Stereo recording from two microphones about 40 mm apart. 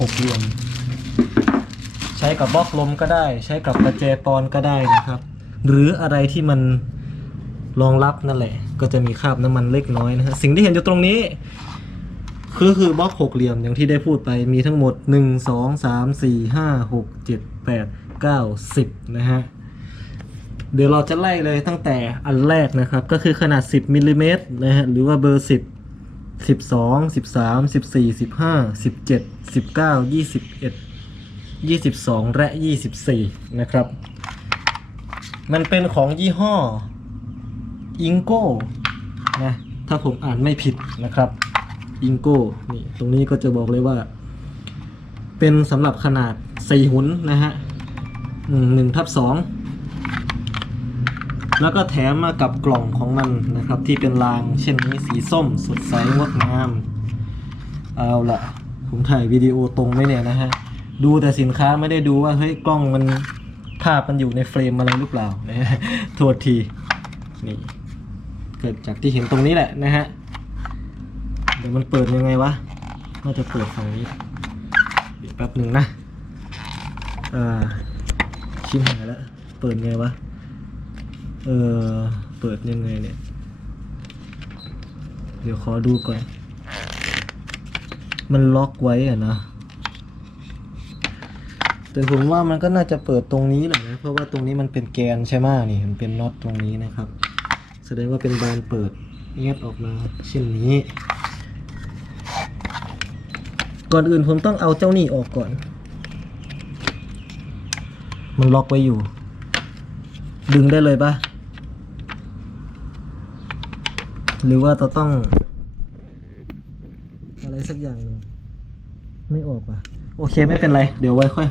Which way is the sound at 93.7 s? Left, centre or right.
Centre.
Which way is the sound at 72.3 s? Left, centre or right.
Right.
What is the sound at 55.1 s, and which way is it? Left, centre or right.
Speech, centre.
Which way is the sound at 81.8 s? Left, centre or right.
Centre.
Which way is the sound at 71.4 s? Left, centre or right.
Centre.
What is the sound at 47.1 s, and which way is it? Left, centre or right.
Speech, right.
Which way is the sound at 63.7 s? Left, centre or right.
Right.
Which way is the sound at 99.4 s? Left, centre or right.
Right.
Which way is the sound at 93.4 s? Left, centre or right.
Right.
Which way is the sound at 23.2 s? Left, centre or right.
Right.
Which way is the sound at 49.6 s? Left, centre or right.
Centre.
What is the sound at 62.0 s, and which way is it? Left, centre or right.
A man's voice, right.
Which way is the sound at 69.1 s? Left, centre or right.
Centre.